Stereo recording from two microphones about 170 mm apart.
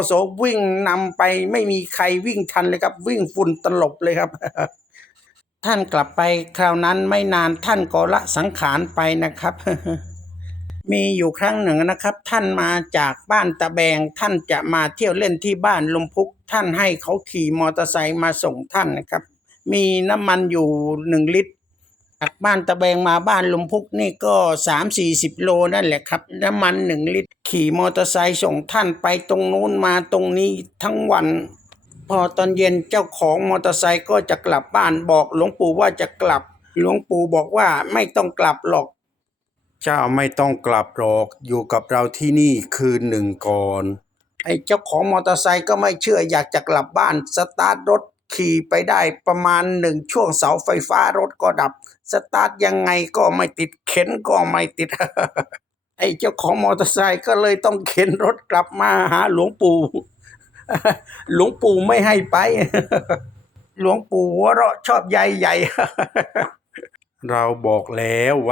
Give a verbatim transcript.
โสวิ่งนำไปไม่มีใครวิ่งทันเลยครับวิ่งฝุ่นตลบเลยครับท่านกลับไปคราวนั้นไม่นานท่านก็ละสังขารไปนะครับมีอยู่ครั้งหนึ่งนะครับท่านมาจากบ้านตะแบงท่านจะมาเที่ยวเล่นที่บ้านลุมพุกท่านให้เขาขี่มอเตอร์ไซค์มาส่งท่านนะครับมีน้ำมันอยู่หนึ่งลิตรจากบ้านตะแบงมาบ้านลุมพุกนี่ก็สามสี่สิบโลนั่นแหละครับน้ำมันหนึ่งลิตรขี่มอเตอร์ไซค์ส่งท่านไปตรงนู้นมาตรงนี้ทั้งวันพอตอนเย็นเจ้าของมอเตอร์ไซค์ก็จะกลับบ้านบอกหลวงปู่ว่าจะกลับหลวงปู่บอกว่าไม่ต้องกลับหรอกเจ้าไม่ต้องกลับหรอกอยู่กับเราที่นี่คืนหนึ่งก่อนไอ้เจ้าของมอเตอร์ไซค์ก็ไม่เชื่ออยากจะกลับบ้านสตาร์ทรถขี่ไปได้ประมาณหนึ่งช่วงเสาไฟฟ้ารถก็ดับสตาร์ทยังไงก็ไม่ติดเข็นก็ไม่ติด ไอ้เจ้าของมอเตอร์ไซค์ก็เลยต้องเข็นรถกลับมาหาหลวงปู่ หลวงปู่ไม่ให้ไป หลวงปู่หัวเราะชอบใหญ่ใหญ่ เราบอกแล้ว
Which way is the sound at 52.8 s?
Centre (ahead or behind).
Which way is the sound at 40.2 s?
15° right (ahead or behind).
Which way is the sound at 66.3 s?
45° left (ahead or behind).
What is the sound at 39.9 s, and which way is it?
Speech, centre (ahead or behind).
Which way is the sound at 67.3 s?
10° left (ahead or behind).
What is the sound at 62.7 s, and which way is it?
Speech, 5° right (ahead or behind).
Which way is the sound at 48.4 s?
20° right (ahead or behind).